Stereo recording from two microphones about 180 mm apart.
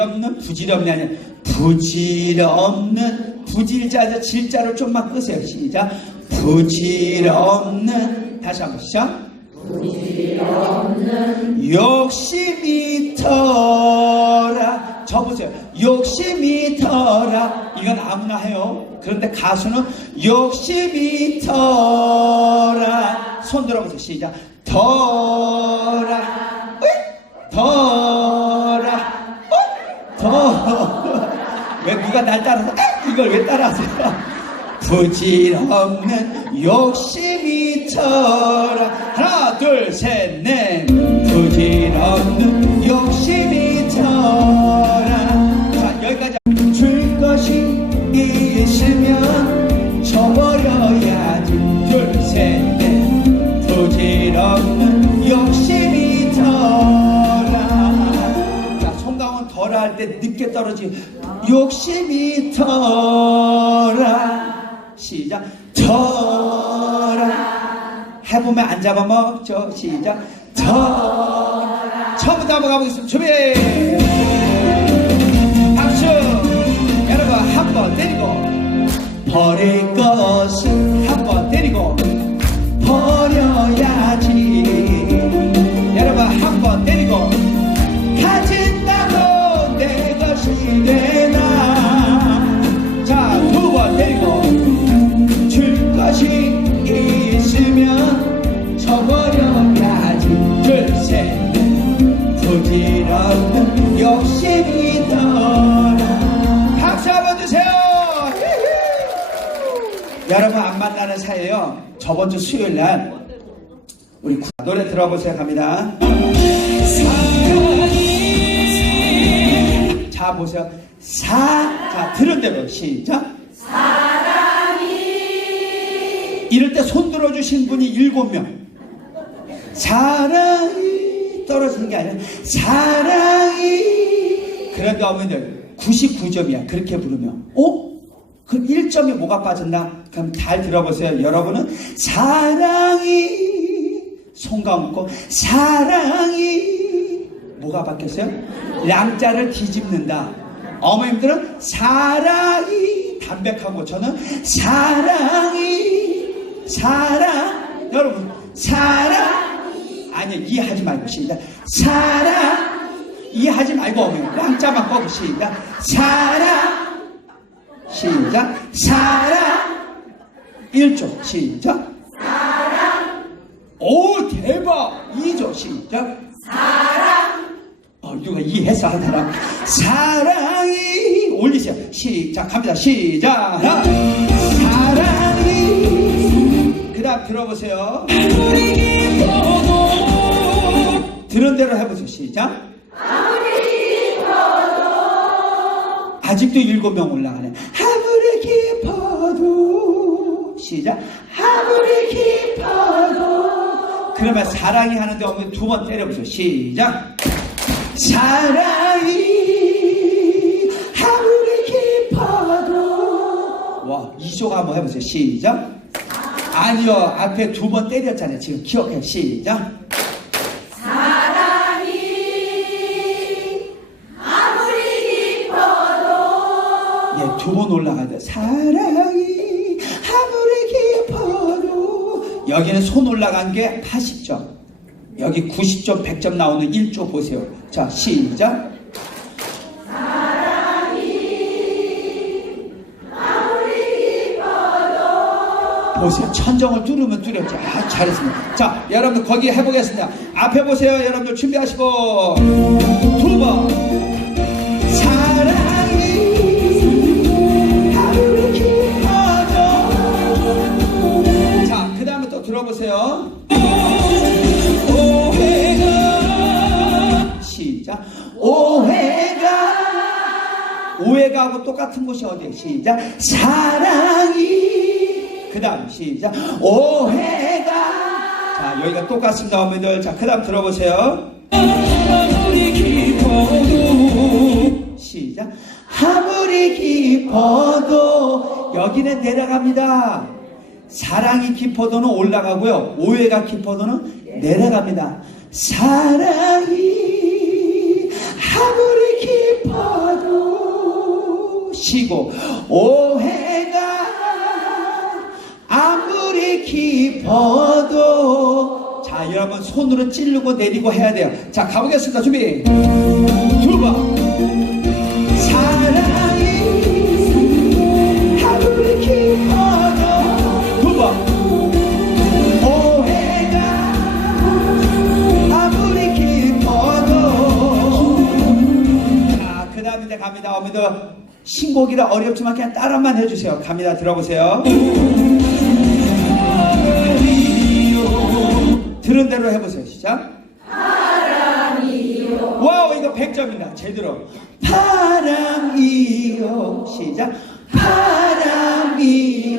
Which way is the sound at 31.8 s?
40° left (ahead or behind).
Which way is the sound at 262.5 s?
40° left (ahead or behind).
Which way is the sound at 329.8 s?
40° left (ahead or behind).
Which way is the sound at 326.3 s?
40° left (ahead or behind).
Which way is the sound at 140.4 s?
40° left (ahead or behind).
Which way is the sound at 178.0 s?
40° left (ahead or behind).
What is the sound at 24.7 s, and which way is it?
Music, 40° left (ahead or behind).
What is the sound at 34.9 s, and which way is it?
A man's voice, 45° left (ahead or behind).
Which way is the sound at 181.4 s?
40° left (ahead or behind).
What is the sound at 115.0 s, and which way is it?
A man's voice, 35° left (ahead or behind).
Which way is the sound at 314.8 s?
40° left (ahead or behind).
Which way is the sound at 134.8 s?
40° left (ahead or behind).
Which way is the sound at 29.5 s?
40° left (ahead or behind).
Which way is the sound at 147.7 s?
40° left (ahead or behind).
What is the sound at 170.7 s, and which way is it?
A man's voice, 40° left (ahead or behind).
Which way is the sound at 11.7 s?
40° left (ahead or behind).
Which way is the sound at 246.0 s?
40° left (ahead or behind).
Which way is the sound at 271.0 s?
40° left (ahead or behind).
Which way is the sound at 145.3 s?
40° left (ahead or behind).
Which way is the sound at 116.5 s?
40° left (ahead or behind).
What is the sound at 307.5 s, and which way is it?
Chant, 40° left (ahead or behind).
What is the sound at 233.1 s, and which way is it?
A man's voice, 40° left (ahead or behind).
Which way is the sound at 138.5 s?
40° left (ahead or behind).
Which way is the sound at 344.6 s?
40° left (ahead or behind).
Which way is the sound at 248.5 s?
40° left (ahead or behind).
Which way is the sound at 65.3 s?
40° left (ahead or behind).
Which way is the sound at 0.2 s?
40° left (ahead or behind).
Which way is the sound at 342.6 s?
40° left (ahead or behind).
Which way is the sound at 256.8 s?
40° left (ahead or behind).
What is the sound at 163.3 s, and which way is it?
A man's voice, 40° left (ahead or behind).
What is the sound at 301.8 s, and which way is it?
A man's voice, 40° left (ahead or behind).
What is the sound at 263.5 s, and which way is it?
Music, 40° left (ahead or behind).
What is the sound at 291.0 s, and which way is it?
A man's voice, 40° left (ahead or behind).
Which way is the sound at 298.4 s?
40° left (ahead or behind).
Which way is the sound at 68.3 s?
40° left (ahead or behind).